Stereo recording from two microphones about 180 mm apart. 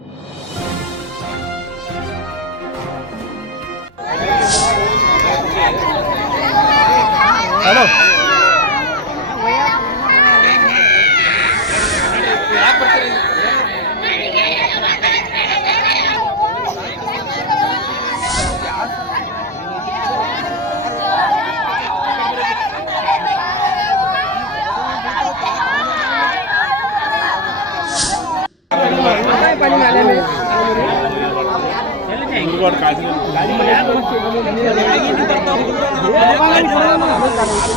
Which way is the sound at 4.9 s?
75° left (ahead or behind).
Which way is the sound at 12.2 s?
60° left (ahead or behind).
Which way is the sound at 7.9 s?
15° left (ahead or behind).